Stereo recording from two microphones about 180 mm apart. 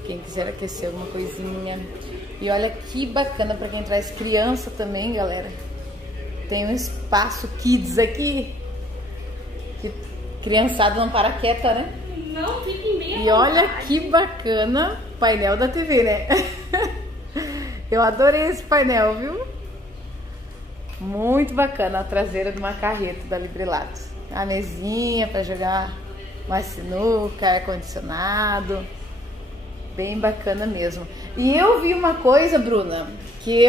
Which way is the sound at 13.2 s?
20° right (ahead or behind).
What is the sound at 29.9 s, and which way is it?
A woman's voice, 15° right (ahead or behind).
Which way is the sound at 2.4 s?
25° right (ahead or behind).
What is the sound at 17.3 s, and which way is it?
A woman's voice, 20° right (ahead or behind).